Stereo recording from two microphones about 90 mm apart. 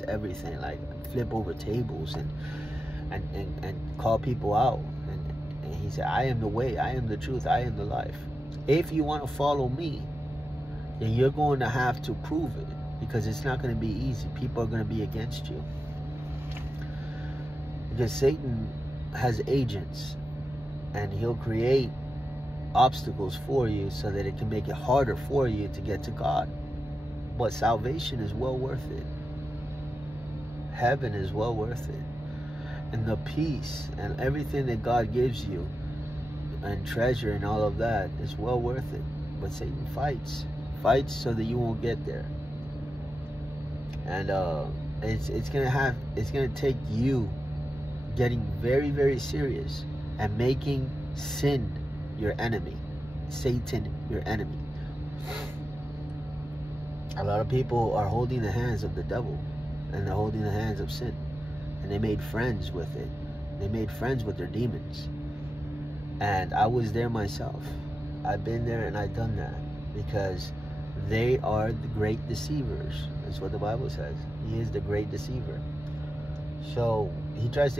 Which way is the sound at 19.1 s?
5° left (ahead or behind).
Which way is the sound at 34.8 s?
5° left (ahead or behind).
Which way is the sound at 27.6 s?
5° left (ahead or behind).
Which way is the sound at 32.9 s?
5° left (ahead or behind).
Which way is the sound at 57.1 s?
25° right (ahead or behind).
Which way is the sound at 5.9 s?
5° left (ahead or behind).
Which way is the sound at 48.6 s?
20° right (ahead or behind).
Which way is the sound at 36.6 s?
5° left (ahead or behind).